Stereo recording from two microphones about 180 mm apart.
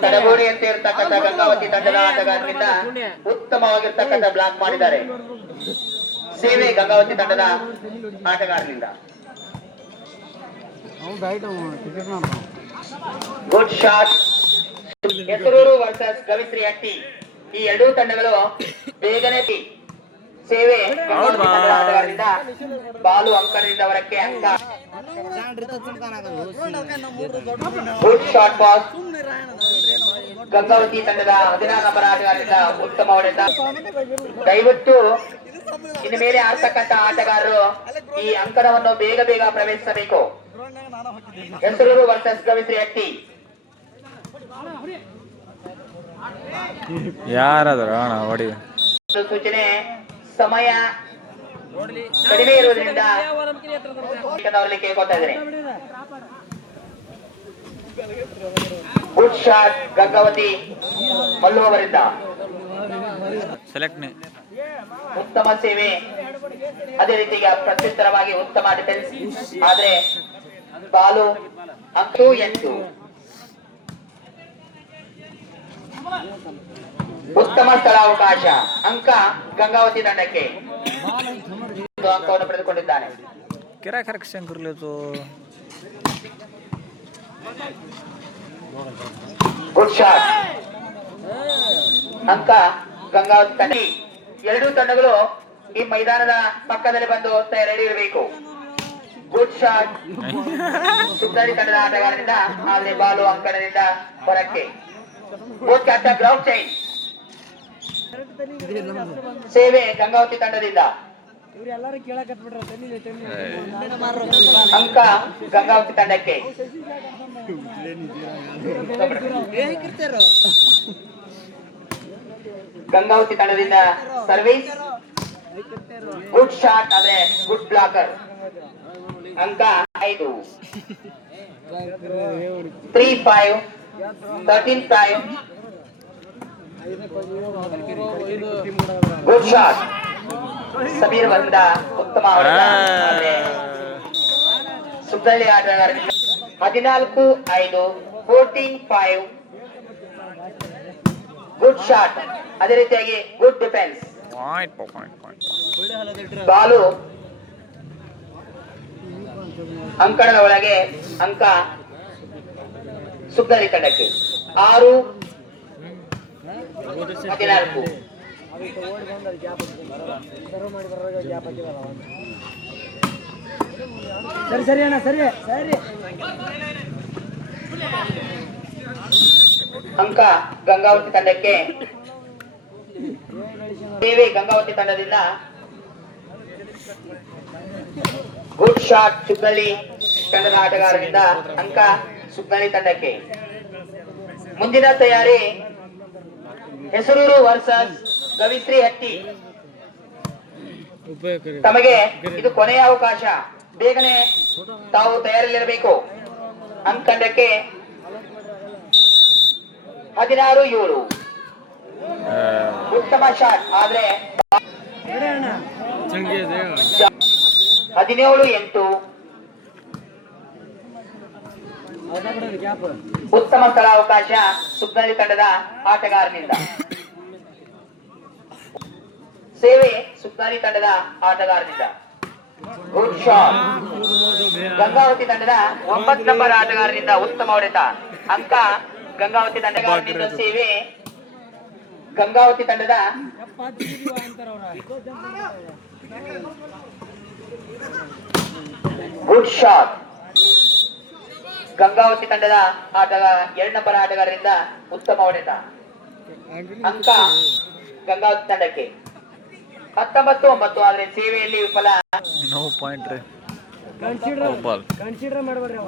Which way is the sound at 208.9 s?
75° right (ahead or behind).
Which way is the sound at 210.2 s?
30° left (ahead or behind).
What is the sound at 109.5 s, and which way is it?
Speech, 50° left (ahead or behind).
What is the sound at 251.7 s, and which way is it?
Speech, 50° left (ahead or behind).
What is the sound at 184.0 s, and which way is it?
Speech, 50° left (ahead or behind).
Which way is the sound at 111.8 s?
45° left (ahead or behind).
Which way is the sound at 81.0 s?
70° right (ahead or behind).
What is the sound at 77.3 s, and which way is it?
Speech, 50° left (ahead or behind).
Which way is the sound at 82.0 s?
55° left (ahead or behind).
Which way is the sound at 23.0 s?
50° left (ahead or behind).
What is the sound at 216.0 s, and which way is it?
Speech, 70° right (ahead or behind).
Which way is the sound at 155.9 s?
65° right (ahead or behind).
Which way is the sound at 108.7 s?
65° right (ahead or behind).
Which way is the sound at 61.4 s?
45° left (ahead or behind).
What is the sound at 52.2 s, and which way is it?
Speech, 45° left (ahead or behind).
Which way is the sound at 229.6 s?
50° left (ahead or behind).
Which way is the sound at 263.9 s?
45° left (ahead or behind).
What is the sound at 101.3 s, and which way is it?
Speech, 50° left (ahead or behind).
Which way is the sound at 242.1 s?
50° left (ahead or behind).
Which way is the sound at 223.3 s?
45° left (ahead or behind).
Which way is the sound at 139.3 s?
55° left (ahead or behind).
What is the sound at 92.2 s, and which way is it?
Speech, 55° left (ahead or behind).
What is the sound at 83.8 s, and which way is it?
Speech, 15° right (ahead or behind).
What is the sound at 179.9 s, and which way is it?
Speech, 50° left (ahead or behind).